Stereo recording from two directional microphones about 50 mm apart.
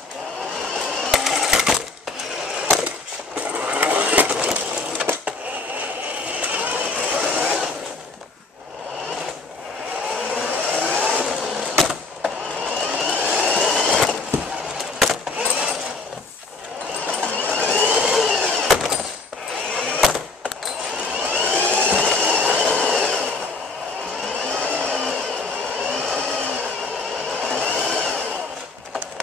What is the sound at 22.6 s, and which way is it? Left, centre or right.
Vehicle, centre.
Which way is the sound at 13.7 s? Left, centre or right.
Centre.